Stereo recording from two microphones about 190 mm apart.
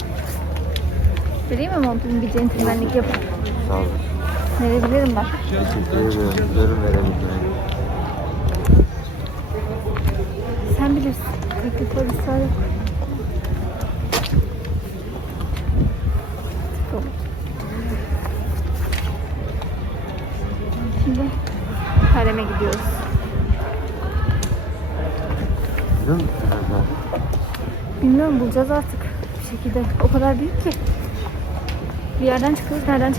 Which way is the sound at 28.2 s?
5° left (ahead or behind).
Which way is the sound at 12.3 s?
15° left (ahead or behind).